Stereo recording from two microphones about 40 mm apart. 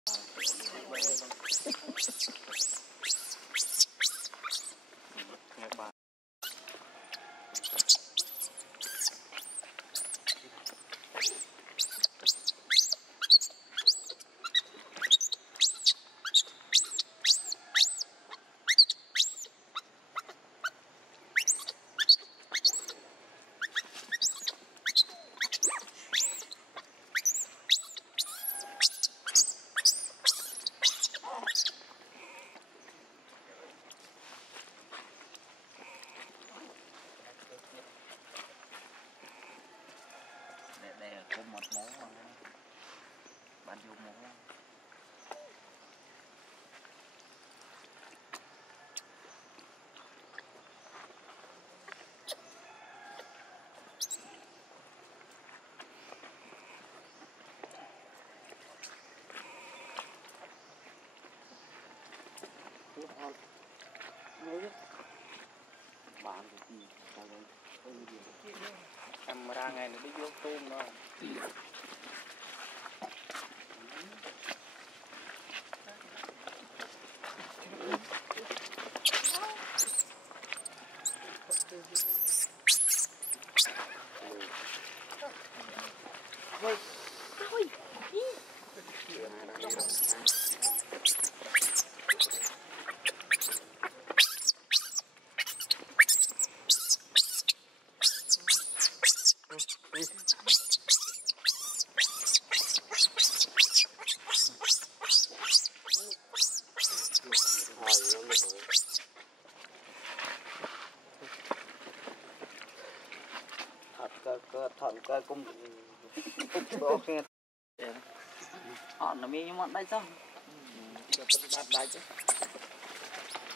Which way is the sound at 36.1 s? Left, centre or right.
Left.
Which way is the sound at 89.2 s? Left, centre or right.
Centre.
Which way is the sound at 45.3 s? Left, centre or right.
Left.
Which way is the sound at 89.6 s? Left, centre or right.
Centre.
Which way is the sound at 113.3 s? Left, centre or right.
Right.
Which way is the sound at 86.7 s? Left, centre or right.
Centre.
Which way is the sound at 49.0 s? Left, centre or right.
Right.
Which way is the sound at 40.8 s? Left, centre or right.
Centre.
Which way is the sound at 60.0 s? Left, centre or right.
Left.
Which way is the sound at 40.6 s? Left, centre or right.
Centre.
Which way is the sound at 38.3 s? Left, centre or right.
Left.